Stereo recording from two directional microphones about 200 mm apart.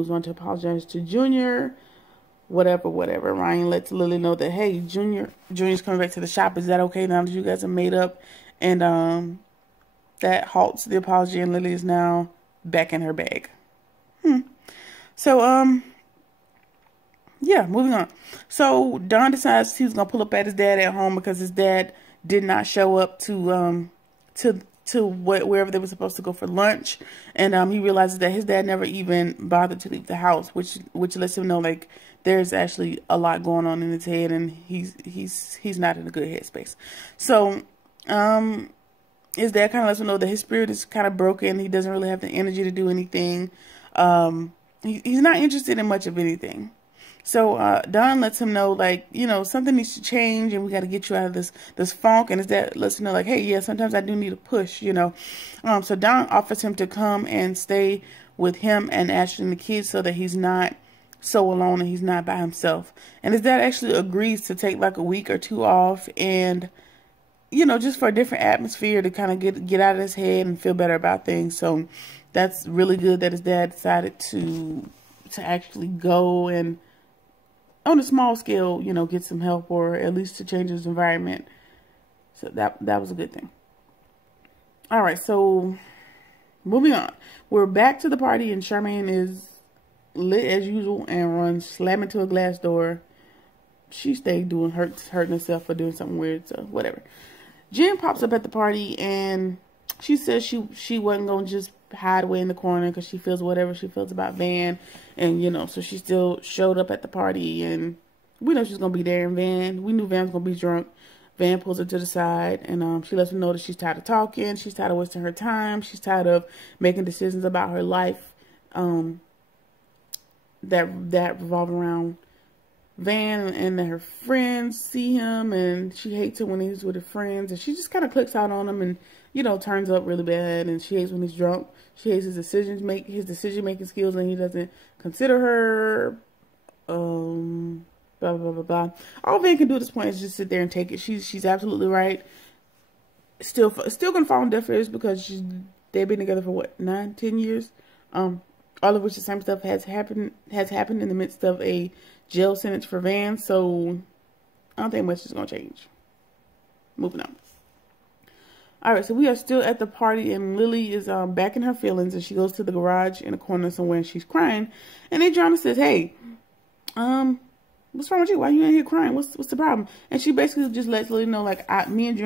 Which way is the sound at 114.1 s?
10° left (ahead or behind).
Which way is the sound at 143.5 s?
10° left (ahead or behind).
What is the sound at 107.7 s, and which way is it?
Speech, 10° left (ahead or behind).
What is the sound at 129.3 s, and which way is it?
Speech, 10° left (ahead or behind).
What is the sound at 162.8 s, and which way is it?
Speech, 5° left (ahead or behind).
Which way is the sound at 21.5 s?
10° left (ahead or behind).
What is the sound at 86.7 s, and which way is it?
Speech, 10° left (ahead or behind).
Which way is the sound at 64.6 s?
10° left (ahead or behind).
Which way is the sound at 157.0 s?
10° left (ahead or behind).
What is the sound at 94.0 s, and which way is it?
Speech, 5° left (ahead or behind).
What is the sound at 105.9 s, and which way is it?
Speech, 5° left (ahead or behind).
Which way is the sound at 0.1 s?
10° left (ahead or behind).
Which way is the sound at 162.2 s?
20° left (ahead or behind).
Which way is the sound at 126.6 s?
10° left (ahead or behind).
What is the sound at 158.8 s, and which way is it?
Speech, 5° left (ahead or behind).